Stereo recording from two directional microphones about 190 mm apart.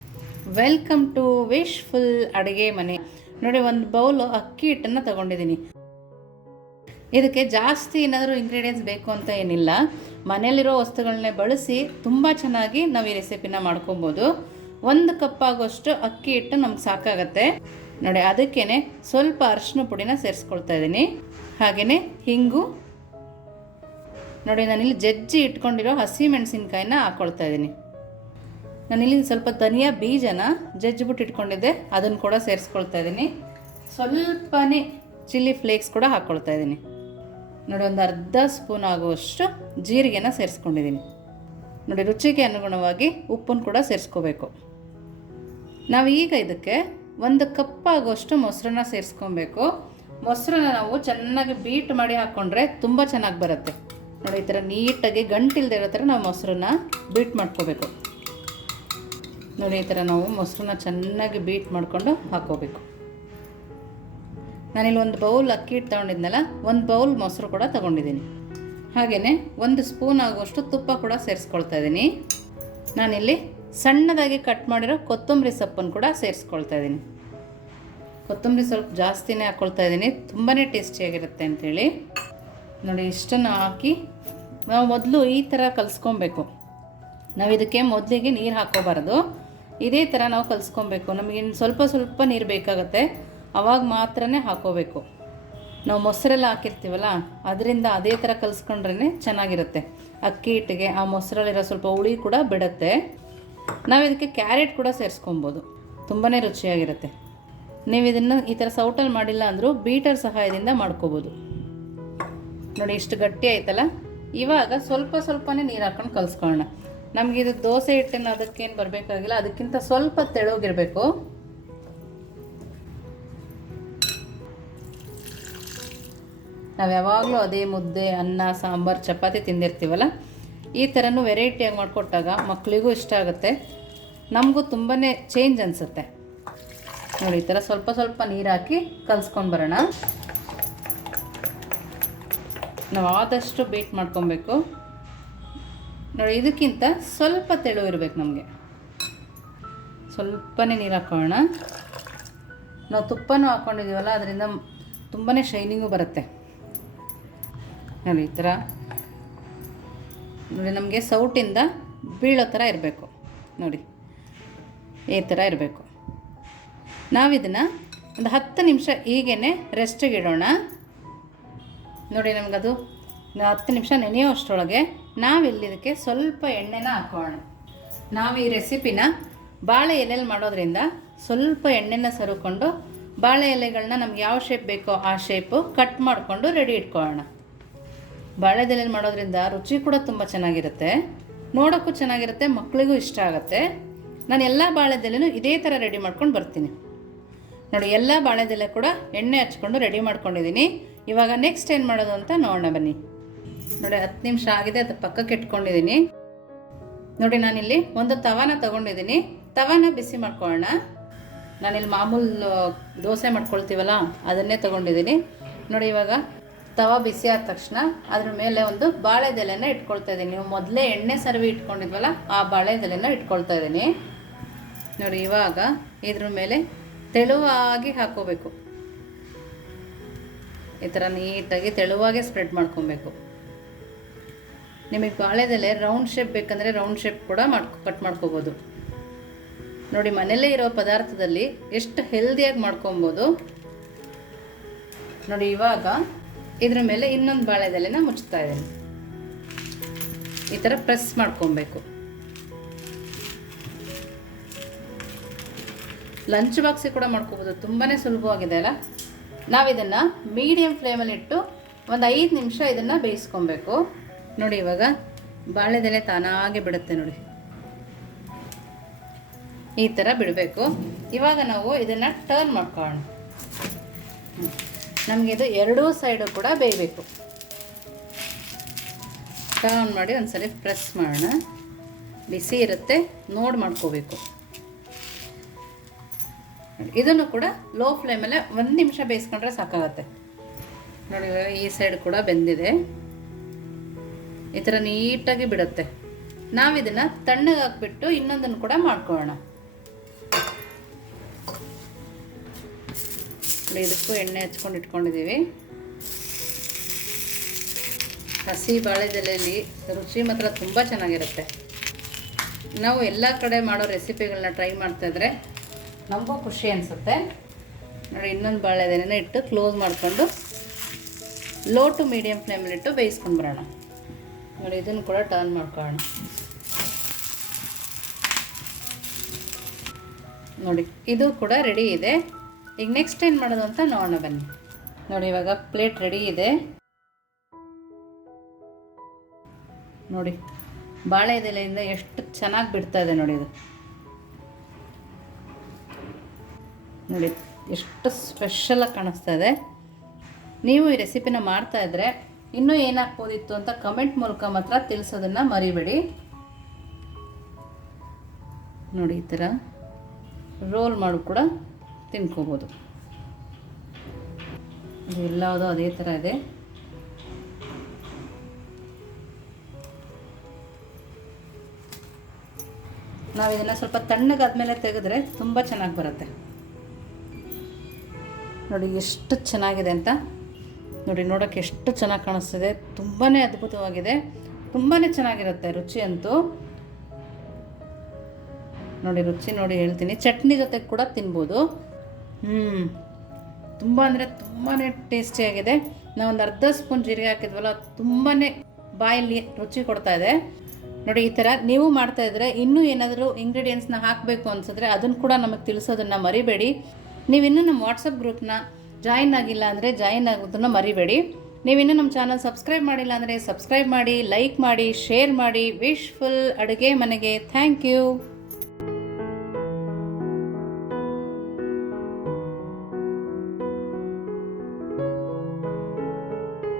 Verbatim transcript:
Welcome to wishful ಅಡುಗೆ ಮನೆ. ನೋಡಿ, ಒಂದು ಬೌಲು ಅಕ್ಕಿ ಹಿಟ್ಟನ್ನು ತಗೊಂಡಿದ್ದೀನಿ. ಇದಕ್ಕೆ ಜಾಸ್ತಿ ಏನಾದರೂ ಇಂಗ್ರೀಡಿಯೆಂಟ್ಸ್ ಬೇಕು ಅಂತ ಏನಿಲ್ಲ, ಮನೆಯಲ್ಲಿರೋ ವಸ್ತುಗಳನ್ನೇ ಬಳಸಿ ತುಂಬ ಚೆನ್ನಾಗಿ ನಾವು ಈ ರೆಸಿಪಿನ ಮಾಡ್ಕೊಬೋದು. ಒಂದು ಕಪ್ ಆಗೋಷ್ಟು ಅಕ್ಕಿ ಹಿಟ್ಟು ನಮ್ಗೆ ಸಾಕಾಗತ್ತೆ. ನೋಡಿ, ಅದಕ್ಕೇ ಸ್ವಲ್ಪ ಅರಿಶಿನ ಪುಡಿನ ಸೇರಿಸ್ಕೊಳ್ತಾ ಇದ್ದೀನಿ. ಹಾಗೆಯೇ ಹಿಂಗು. ನೋಡಿ, ನಾನಿಲ್ಲಿ ಜಜ್ಜಿ ಇಟ್ಕೊಂಡಿರೋ ಹಸಿ ಮೆಣಸಿನ್ಕಾಯಿನ ಹಾಕ್ಕೊಳ್ತಾ ಇದ್ದೀನಿ. ನಾನಿಲ್ಲಿ ಸ್ವಲ್ಪ ಧನಿಯಾ ಬೀಜನ ಜಜ್ಜಿಬಿಟ್ಟು ಇಟ್ಕೊಂಡಿದ್ದೆ, ಅದನ್ನು ಕೂಡ ಸೇರಿಸ್ಕೊಳ್ತಾ ಇದ್ದೀನಿ. ಸ್ವಲ್ಪನೇ ಚಿಲ್ಲಿ ಫ್ಲೇಕ್ಸ್ ಕೂಡ ಹಾಕ್ಕೊಳ್ತಾ ಇದ್ದೀನಿ. ನೋಡಿ, ಒಂದು ಅರ್ಧ ಸ್ಪೂನ್ ಆಗುವಷ್ಟು ಜೀರಿಗೆನ ಸೇರಿಸ್ಕೊಂಡಿದ್ದೀನಿ. ನೋಡಿ, ರುಚಿಗೆ ಅನುಗುಣವಾಗಿ ಉಪ್ಪನ್ನು ಕೂಡ ಸೇರಿಸ್ಕೋಬೇಕು. ನಾವು ಈಗ ಇದಕ್ಕೆ ಒಂದು ಕಪ್ ಆಗುವಷ್ಟು ಮೊಸರನ್ನ ಸೇರಿಸ್ಕೊಬೇಕು. ಮೊಸರನ್ನ ನಾವು ಚೆನ್ನಾಗಿ ಬೀಟ್ ಮಾಡಿ ಹಾಕ್ಕೊಂಡ್ರೆ ತುಂಬ ಚೆನ್ನಾಗಿ ಬರುತ್ತೆ. ನೋಡಿ, ಈ ಥರ ನೀಟಾಗಿ ಗಂಟಿಲ್ದೇ ಇರೋ ಥರ ನಾವು ಮೊಸರನ್ನ ಬೀಟ್ ಮಾಡ್ಕೋಬೇಕು. ನೋಡಿ, ಈ ಥರ ನಾವು ಮೊಸರನ್ನ ಚೆನ್ನಾಗಿ ಬೀಟ್ ಮಾಡಿಕೊಂಡು ಹಾಕ್ಕೋಬೇಕು. ನಾನಿಲ್ಲಿ ಒಂದು ಬೌಲ್ ಅಕ್ಕಿ ಹಿಟ್ಟು ತೊಗೊಂಡಿದ್ನಲ್ಲ, ಒಂದು ಬೌಲ್ ಮೊಸರು ಕೂಡ ತೊಗೊಂಡಿದ್ದೀನಿ. ಹಾಗೆಯೇ ಒಂದು ಸ್ಪೂನ್ ಆಗುವಷ್ಟು ತುಪ್ಪ ಕೂಡ ಸೇರಿಸ್ಕೊಳ್ತಾ ಇದ್ದೀನಿ. ನಾನಿಲ್ಲಿ ಸಣ್ಣದಾಗಿ ಕಟ್ ಮಾಡಿರೋ ಕೊತ್ತಂಬರಿ ಸೊಪ್ಪನ್ನು ಕೂಡ ಸೇರಿಸ್ಕೊಳ್ತಾ ಇದ್ದೀನಿ. ಕೊತ್ತಂಬರಿ ಸ್ವಲ್ಪ ಜಾಸ್ತಿನೇ ಹಾಕ್ಕೊಳ್ತಾ ಇದ್ದೀನಿ, ತುಂಬಾ ಟೇಸ್ಟಿಯಾಗಿರುತ್ತೆ ಅಂಥೇಳಿ. ನೋಡಿ, ಇಷ್ಟನ್ನು ಹಾಕಿ ನಾವು ಮೊದಲು ಈ ಥರ ಕಲಿಸ್ಕೊಬೇಕು. ನಾವು ಇದಕ್ಕೆ ಮೊದಲಿಗೆ ನೀರು ಹಾಕ್ಕೋಬಾರ್ದು, ಇದೇ ಥರ ನಾವು ಕಲಿಸ್ಕೊಬೇಕು. ನಮಗಿನ್ನು ಸ್ವಲ್ಪ ಸ್ವಲ್ಪ ನೀರು ಬೇಕಾಗುತ್ತೆ, ಆವಾಗ ಮಾತ್ರ ಹಾಕ್ಕೋಬೇಕು. ನಾವು ಮೊಸರೆಲ್ಲ ಹಾಕಿರ್ತೀವಲ್ಲ, ಅದರಿಂದ ಅದೇ ಥರ ಕಲಿಸ್ಕೊಂಡ್ರೇ ಚೆನ್ನಾಗಿರುತ್ತೆ. ಅಕ್ಕಿ ಹಿಟ್ಟಿಗೆ ಆ ಮೊಸರಲ್ಲಿರೋ ಸ್ವಲ್ಪ ಹುಳಿ ಕೂಡ ಬಿಡುತ್ತೆ. ನಾವು ಇದಕ್ಕೆ ಕ್ಯಾರೆಟ್ ಕೂಡ ಸೇರಿಸ್ಕೊಬೋದು, ತುಂಬಾ ರುಚಿಯಾಗಿರುತ್ತೆ. ನೀವು ಇದನ್ನು ಈ ಥರ ಸೌಟಲ್ಲಿ ಮಾಡಿಲ್ಲ ಅಂದರೂ ಬೀಟರ್ ಸಹಾಯದಿಂದ ಮಾಡ್ಕೋಬೋದು. ನೋಡಿ, ಇಷ್ಟು ಗಟ್ಟಿ ಆಯ್ತಲ್ಲ. ಇವಾಗ ಸ್ವಲ್ಪ ಸ್ವಲ್ಪನೇ ನೀರು ಹಾಕ್ಕೊಂಡು ಕಲಿಸ್ಕೊಳ್ಳೋಣ. ನಮಗಿದು ದೋಸೆ ಹಿಟ್ಟನ್ನು ಅದಕ್ಕೇನು ಬರಬೇಕಾಗಿಲ್ಲ, ಅದಕ್ಕಿಂತ ಸ್ವಲ್ಪ ತೆಳುವಾಗಿರಬೇಕು. ನಾವು ಯಾವಾಗಲೂ ಅದೇ ಮುದ್ದೆ, ಅನ್ನ, ಸಾಂಬಾರು, ಚಪಾತಿ ತಿಂದಿರ್ತೀವಲ್ಲ, ಈ ಥರನೂ ವೆರೈಟಿಯಾಗಿ ಮಾಡಿಕೊಟ್ಟಾಗ ಮಕ್ಕಳಿಗೂ ಇಷ್ಟ ಆಗುತ್ತೆ, ನಮಗೂ ತುಂಬಾ ಚೇಂಜ್ ಅನಿಸುತ್ತೆ. ನೋಡಿ, ಈ ಥರ ಸ್ವಲ್ಪ ಸ್ವಲ್ಪ ನೀರು ಹಾಕಿ ಕಲಿಸ್ಕೊಂಡು ಬರೋಣ. ನಾವು ಆದಷ್ಟು ಬೀಟ್ ಮಾಡ್ಕೊಬೇಕು. ನೋಡಿ, ಇದಕ್ಕಿಂತ ಸ್ವಲ್ಪ ತೆಳು ಇರಬೇಕು ನಮಗೆ. ಸ್ವಲ್ಪನೇ ನೀರು ಹಾಕ್ಕೊಳ್ಳೋಣ. ನಾವು ತುಪ್ಪನೂ ಹಾಕ್ಕೊಂಡಿದ್ದೀವಲ್ಲ, ಅದರಿಂದ ತುಂಬಾ ಶೈನಿಂಗು ಬರುತ್ತೆ. ನೋಡಿ, ಈ ಥರ ನೋಡಿ, ನಮಗೆ ಸೌಟಿಂದ ಬೀಳೋ ಥರ ಇರಬೇಕು. ನೋಡಿ, ಈ ಥರ ಇರಬೇಕು. ನಾವಿದನ್ನು ಒಂದು ಹತ್ತು ನಿಮಿಷ ಹೀಗೇ ರೆಸ್ಟಿಗೆ ಇಡೋಣ. ನೋಡಿ, ನಮಗದು ಹತ್ತು ನಿಮಿಷ ನೆನೆಯೋ ಅಷ್ಟರೊಳಗೆ ನಾವಿಲ್ಲಿ ಇದಕ್ಕೆ ಸ್ವಲ್ಪ ಎಣ್ಣೆನ ಹಾಕೋಣ. ನಾವು ಈ ರೆಸಿಪಿನ ಬಾಳೆ ಎಲೆಯಲ್ಲಿ ಮಾಡೋದ್ರಿಂದ ಸ್ವಲ್ಪ ಎಣ್ಣೆನ ಸರುಕೊಂಡು ಬಾಳೆ ಎಲೆಗಳನ್ನ ನಮ್ಗೆ ಯಾವ ಶೇಪ್ ಬೇಕೋ ಆ ಶೇಪು ಕಟ್ ಮಾಡಿಕೊಂಡು ರೆಡಿ ಇಟ್ಕೊಳ್ಳೋಣ. ಬಾಳೆ ಎಲೆಯಲ್ಲಿ ಮಾಡೋದ್ರಿಂದ ರುಚಿ ಕೂಡ ತುಂಬ ಚೆನ್ನಾಗಿರುತ್ತೆ, ನೋಡೋಕ್ಕೂ ಚೆನ್ನಾಗಿರುತ್ತೆ, ಮಕ್ಕಳಿಗೂ ಇಷ್ಟ ಆಗುತ್ತೆ. ನಾನು ಎಲ್ಲ ಬಾಳೆದೆಲೆನೂ ಇದೇ ಥರ ರೆಡಿ ಮಾಡ್ಕೊಂಡು ಬರ್ತೀನಿ. ನೋಡಿ, ಎಲ್ಲ ಬಾಳೆದೆಲೆ ಕೂಡ ಎಣ್ಣೆ ಹಚ್ಕೊಂಡು ರೆಡಿ ಮಾಡ್ಕೊಂಡಿದ್ದೀನಿ. ಇವಾಗ ನೆಕ್ಸ್ಟ್ ಏನು ಮಾಡೋದು ಅಂತ ನೋಡೋಣ ಬನ್ನಿ. ನೋಡಿ, ಹತ್ತು ನಿಮಿಷ ಆಗಿದೆ, ಅದು ಪಕ್ಕಕ್ಕೆ ಇಟ್ಕೊಂಡಿದ್ದೀನಿ. ನೋಡಿ, ನಾನಿಲ್ಲಿ ಒಂದು ತವಾನ ತೊಗೊಂಡಿದ್ದೀನಿ. ತವಾನ ಬಿಸಿ ಮಾಡ್ಕೊಳ್ಳೋಣ. ನಾನಿಲ್ಲಿ ಮಾಮೂಲು ದೋಸೆ ಮಾಡ್ಕೊಳ್ತೀವಲ್ಲ, ಅದನ್ನೇ ತೊಗೊಂಡಿದ್ದೀನಿ. ನೋಡಿ, ಇವಾಗ ತವಾ ಬಿಸಿ ಆದ ತಕ್ಷಣ ಅದ್ರ ಮೇಲೆ ಒಂದು ಬಾಳೆದೆಲೆನ ಇಟ್ಕೊಳ್ತಾ ಇದ್ದೀನಿ. ನೀವು ಮೊದಲೇ ಎಣ್ಣೆ ಸರ್ವಿ ಇಟ್ಕೊಂಡಿದ್ವಲ್ಲ, ಆ ಬಾಳೆದೆಲೆನ ಇಟ್ಕೊಳ್ತಾ ಇದ್ದೀನಿ. ನೋಡಿ, ಇವಾಗ ಇದ್ರ ಮೇಲೆ ತೆಳುವಾಗಿ ಹಾಕೋಬೇಕು. ಈ ಥರ ನೀಟಾಗಿ ತೆಳುವಾಗೆ ಸ್ಪ್ರೆಡ್ ಮಾಡ್ಕೊಬೇಕು. ನಿಮಗೆ ಬಾಳೆದೆಲೆ ರೌಂಡ್ ಶೇಪ್ ಬೇಕಂದರೆ ರೌಂಡ್ ಶೇಪ್ ಕೂಡ ಮಾಡ್ಕೊ ಕಟ್ ಮಾಡ್ಕೋಬೋದು. ನೋಡಿ, ಮನೆಯಲ್ಲೇ ಇರೋ ಪದಾರ್ಥದಲ್ಲಿ ಎಷ್ಟು ಹೆಲ್ದಿಯಾಗಿ ಮಾಡ್ಕೊಬೋದು ನೋಡಿ. ಇವಾಗ ಇದ್ರ ಮೇಲೆ ಇನ್ನೊಂದು ಬಾಳೆದೆಲೆನ ಮುಚ್ತಾ ಇದ್ದೀನಿ. ಈ ಥರ ಪ್ರೆಸ್ ಮಾಡ್ಕೊಬೇಕು. ಲಂಚ್ ಬಾಕ್ಸಿಗೆ ಕೂಡ ಮಾಡ್ಕೋಬೋದು. ತುಂಬಾ ಸುಲಭವಾಗಿದೆ ಅಲ್ಲ. ನಾವಿದನ್ನು ಮೀಡಿಯಮ್ ಫ್ಲೇಮಲ್ಲಿ ಇಟ್ಟು ಒಂದು ಐದು ನಿಮಿಷ ಇದನ್ನು ಬೇಯಿಸ್ಕೊಬೇಕು. ನೋಡಿ, ಇವಾಗ ಬಾಳೆದೆಲೆ ತಾನಾಗೆ ಬಿಡುತ್ತೆ ನೋಡಿ. ಈ ಥರ ಬಿಡಬೇಕು. ಇವಾಗ ನಾವು ಇದನ್ನು ಟರ್ನ್ ಮಾಡ್ಕೊಳ್ಳೋಣ. ನಮಗೆ ಇದು ಎರಡೂ ಸೈಡು ಕೂಡ ಬೇಯಬೇಕು. ಟರ್ನ್ ಮಾಡಿ ಒಂದ್ಸರಿ ಪ್ರೆಸ್ ಮಾಡೋಣ. ಬಿಸಿ ಇರುತ್ತೆ, ನೋಡಿ ಮಾಡ್ಕೋಬೇಕು. ಇದನ್ನು ಕೂಡ ಲೋ ಫ್ಲೇಮಲ್ಲೇ ಒಂದು ನಿಮಿಷ ಬೇಯಿಸ್ಕೊಂಡ್ರೆ ಸಾಕಾಗತ್ತೆ. ನೋಡಿ, ಈ ಸೈಡ್ ಕೂಡ ಬೆಂದಿದೆ. ಈ ಥರ ನೀಟಾಗಿ ಬಿಡುತ್ತೆ. ನಾವಿದನ್ನು ತಣ್ಣಗೆ ಹಾಕ್ಬಿಟ್ಟು ಇನ್ನೊಂದನ್ನು ಕೂಡ ಮಾಡ್ಕೊಳ್ಳೋಣ. ನೋಡಿ, ಇದಕ್ಕೂ ಎಣ್ಣೆ ಹಚ್ಕೊಂಡು ಇಟ್ಕೊಂಡಿದ್ದೀವಿ. ಹಸಿ ಬಾಳೆದೆಲೆಯಲ್ಲಿ ರುಚಿ ಮಾತ್ರ ತುಂಬ ಚೆನ್ನಾಗಿರುತ್ತೆ. ನಾವು ಎಲ್ಲ ಕಡೆ ಮಾಡೋ ರೆಸಿಪಿಗಳನ್ನ ಟ್ರೈ ಮಾಡ್ತಾಯಿದ್ರೆ ನಮಗೂ ಖುಷಿ ಅನಿಸುತ್ತೆ. ನೋಡಿ, ಇನ್ನೊಂದು ಬಾಳೆದೆಲೆನ ಇಟ್ಟು ಕ್ಲೋಸ್ ಮಾಡಿಕೊಂಡು ಲೋ ಟು ಮೀಡಿಯಮ್ ಫ್ಲೇಮಲ್ಲಿಟ್ಟು ಬೇಯಿಸ್ಕೊಂಡು ಬರೋಣ. ನೋಡಿ, ಇದನ್ನು ಕೂಡ ಟರ್ನ್ ಮಾಡ್ಕೊಳ್ಳೋಣ. ನೋಡಿ, ಇದು ಕೂಡ ರೆಡಿ ಇದೆ. ಈಗ ನೆಕ್ಸ್ಟ್ ಏನು ಮಾಡೋದು ಅಂತ ನೋಡೋಣ ಬನ್ನಿ. ನೋಡಿ, ಇವಾಗ ಪ್ಲೇಟ್ ರೆಡಿ ಇದೆ. ನೋಡಿ, ಬಾಳೆದೆಲೆಯಿಂದ ಎಷ್ಟು ಚೆನ್ನಾಗಿ ಬಿಡ್ತಾ ಇದೆ ನೋಡಿ. ಇದು ನೋಡಿ, ಎಷ್ಟು ಸ್ಪೆಷಲಾಗಿ ಕಾಣಿಸ್ತಾ ಇದೆ. ನೀವು ಈ ರೆಸಿಪಿನ ಮಾಡ್ತಾಯಿದ್ರೆ ಇನ್ನೂ ಏನಾಗ್ಬೋದಿತ್ತು ಅಂತ ಕಮೆಂಟ್ ಮೂಲಕ ಮಾತ್ರ ತಿಳಿಸೋದನ್ನು ಮರಿಬೇಡಿ. ನೋಡಿ, ಈ ಥರ ರೋಲ್ ಮಾಡಿ ಕೂಡ ತಿನ್ಕೋಬೋದು. ಇದು ಎಲ್ಲವುದು ಅದೇ ಥರ ಇದೆ. ನಾವು ಇದನ್ನು ಸ್ವಲ್ಪ ತಣ್ಣಗಾದ್ಮೇಲೆ ತೆಗೆದ್ರೆ ತುಂಬ ಚೆನ್ನಾಗಿ ಬರುತ್ತೆ. ನೋಡಿ, ಎಷ್ಟು ಚೆನ್ನಾಗಿದೆ ಅಂತ ನೋಡಿ. ನೋಡೋಕ್ಕೆ ಎಷ್ಟು ಚೆನ್ನಾಗಿ ಕಾಣಿಸ್ತಿದೆ. ತುಂಬಾ ಅದ್ಭುತವಾಗಿದೆ. ತುಂಬಾ ಚೆನ್ನಾಗಿರುತ್ತೆ ರುಚಿ ಅಂತೂ. ನೋಡಿ, ರುಚಿ ನೋಡಿ ಹೇಳ್ತೀನಿ. ಚಟ್ನಿ ಜೊತೆಗೆ ಕೂಡ ತಿನ್ಬೋದು. ಹ್ಞೂ ತುಂಬ ಅಂದರೆ ತುಂಬಾ ಟೇಸ್ಟಿಯಾಗಿದೆ. ನಾವು ಒಂದು ಅರ್ಧ ಸ್ಪೂನ್ ಜೀರಿಗೆ ಹಾಕಿದ್ವಲ್ಲ, ತುಂಬಾ ಬಾಯಲ್ಲಿ ರುಚಿ ಕೊಡ್ತಾಯಿದೆ ನೋಡಿ. ಈ ಥರ ನೀವು ಮಾಡ್ತಾಯಿದ್ರೆ ಇನ್ನೂ ಏನಾದರೂ ಇಂಗ್ರೀಡಿಯೆಂಟ್ಸ್ನ ಹಾಕಬೇಕು ಅನಿಸಿದ್ರೆ ಅದನ್ನು ಕೂಡ ನಮಗೆ ತಿಳಿಸೋದನ್ನು ಮರಿಬೇಡಿ. ನೀವಿನ್ನೂ ನಮ್ಮ ವಾಟ್ಸಪ್ ಗ್ರೂಪ್ನ ಜಾಯಿನ್ ಆಗಿಲ್ಲ ಅಂದರೆ ಜಾಯಿನ್ ಆಗೋದನ್ನು ಮರಿಬೇಡಿ. ನೀವಿನ್ನೂ ನಮ್ಮ ಚಾನಲ್ ಸಬ್ಸ್ಕ್ರೈಬ್ ಮಾಡಿಲ್ಲ ಅಂದರೆ ಸಬ್ಸ್ಕ್ರೈಬ್ ಮಾಡಿ, ಲೈಕ್ ಮಾಡಿ, ಶೇರ್ ಮಾಡಿ. ವಿಶ್ಫುಲ್ ಅಡುಗೆ ಮನೆಗೆ ಥ್ಯಾಂಕ್ ಯು.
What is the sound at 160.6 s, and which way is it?
A woman's voice, 50° right (ahead or behind).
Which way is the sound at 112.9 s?
40° right (ahead or behind).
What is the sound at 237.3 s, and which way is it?
A woman's voice, 45° right (ahead or behind).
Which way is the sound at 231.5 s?
45° right (ahead or behind).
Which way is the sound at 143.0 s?
35° right (ahead or behind).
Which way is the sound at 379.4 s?
25° right (ahead or behind).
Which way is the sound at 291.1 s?
55° right (ahead or behind).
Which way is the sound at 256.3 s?
45° right (ahead or behind).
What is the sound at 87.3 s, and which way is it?
A woman's voice, 40° right (ahead or behind).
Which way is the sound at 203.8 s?
40° right (ahead or behind).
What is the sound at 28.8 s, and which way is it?
A woman's voice, 45° right (ahead or behind).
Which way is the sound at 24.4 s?
45° right (ahead or behind).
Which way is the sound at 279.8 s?
50° right (ahead or behind).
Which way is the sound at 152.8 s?
20° right (ahead or behind).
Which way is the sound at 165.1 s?
40° right (ahead or behind).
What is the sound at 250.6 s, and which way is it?
A woman's voice, 50° right (ahead or behind).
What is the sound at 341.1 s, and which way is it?
A woman's voice, 35° right (ahead or behind).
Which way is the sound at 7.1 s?
45° right (ahead or behind).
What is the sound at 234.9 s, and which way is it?
A woman's voice, 45° right (ahead or behind).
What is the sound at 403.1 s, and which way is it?
A woman's voice, 30° right (ahead or behind).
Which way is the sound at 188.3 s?
40° right (ahead or behind).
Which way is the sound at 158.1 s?
45° right (ahead or behind).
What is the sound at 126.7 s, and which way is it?
A woman's voice, 20° right (ahead or behind).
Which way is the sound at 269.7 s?
35° right (ahead or behind).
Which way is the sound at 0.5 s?
40° right (ahead or behind).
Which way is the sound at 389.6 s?
45° right (ahead or behind).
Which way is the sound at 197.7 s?
45° right (ahead or behind).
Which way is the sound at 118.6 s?
35° right (ahead or behind).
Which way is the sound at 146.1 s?
40° right (ahead or behind).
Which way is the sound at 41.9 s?
40° right (ahead or behind).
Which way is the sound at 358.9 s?
40° right (ahead or behind).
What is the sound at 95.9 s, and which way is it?
A woman's voice, 35° right (ahead or behind).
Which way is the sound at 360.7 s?
30° right (ahead or behind).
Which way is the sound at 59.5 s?
40° right (ahead or behind).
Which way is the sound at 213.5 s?
35° right (ahead or behind).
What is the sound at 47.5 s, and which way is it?
A woman's voice, 40° right (ahead or behind).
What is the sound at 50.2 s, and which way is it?
A woman's voice, 30° right (ahead or behind).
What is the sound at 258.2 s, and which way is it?
A woman's voice, 35° right (ahead or behind).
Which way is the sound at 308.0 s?
5° left (ahead or behind).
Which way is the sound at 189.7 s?
35° right (ahead or behind).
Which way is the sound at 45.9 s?
45° right (ahead or behind).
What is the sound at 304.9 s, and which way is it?
A woman's voice, 40° right (ahead or behind).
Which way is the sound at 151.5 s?
5° left (ahead or behind).